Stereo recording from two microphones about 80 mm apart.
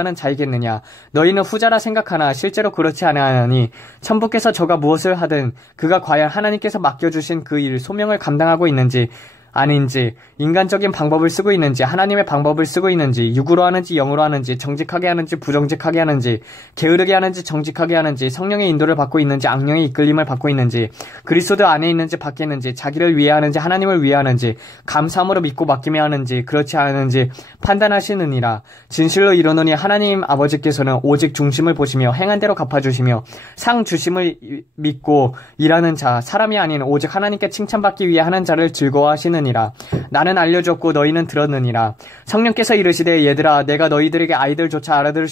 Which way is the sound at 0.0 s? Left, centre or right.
Left.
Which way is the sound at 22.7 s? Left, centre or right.
Left.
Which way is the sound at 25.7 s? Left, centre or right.
Left.